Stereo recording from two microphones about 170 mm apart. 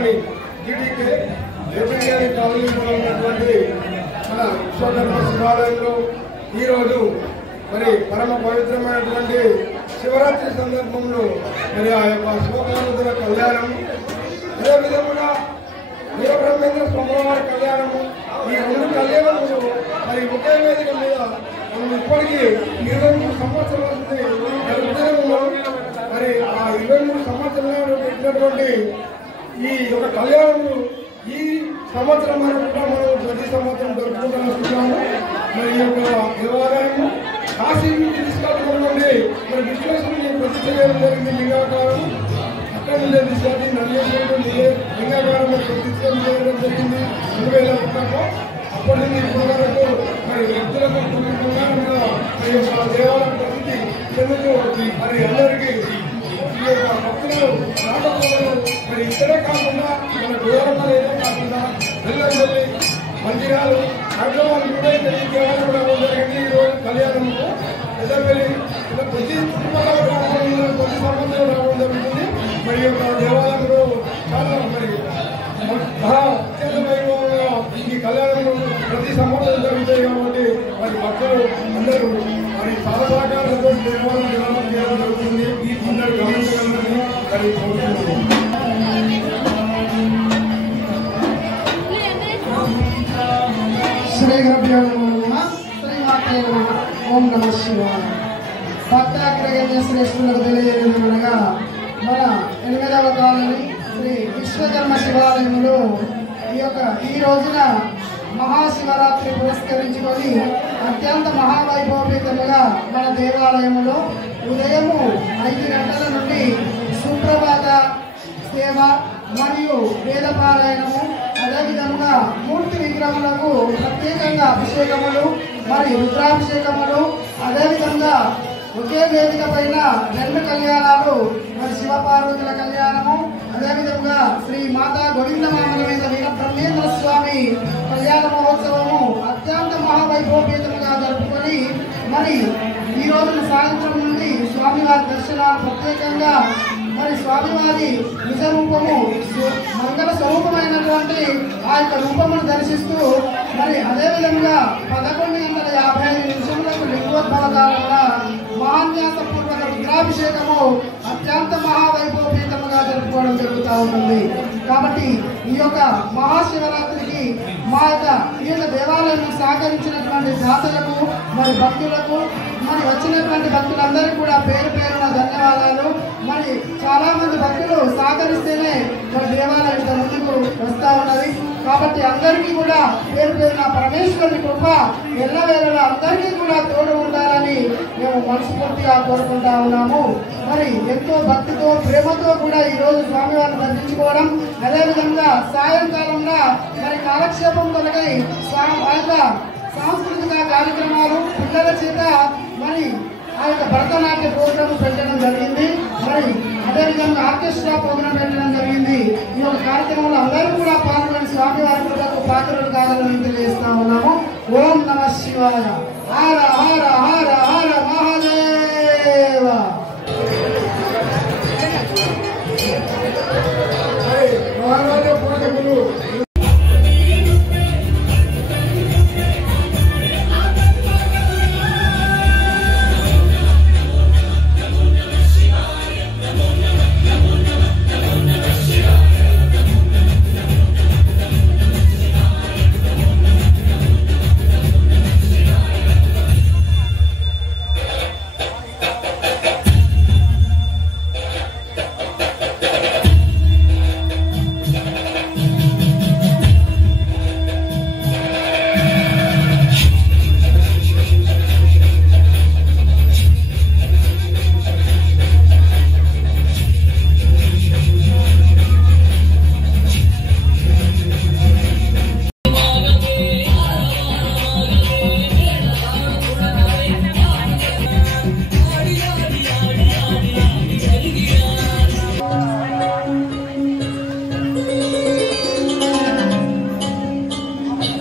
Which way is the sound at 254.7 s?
80° right.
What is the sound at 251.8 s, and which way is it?
Music, 85° right.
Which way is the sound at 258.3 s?
80° right.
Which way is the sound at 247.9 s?
90° right.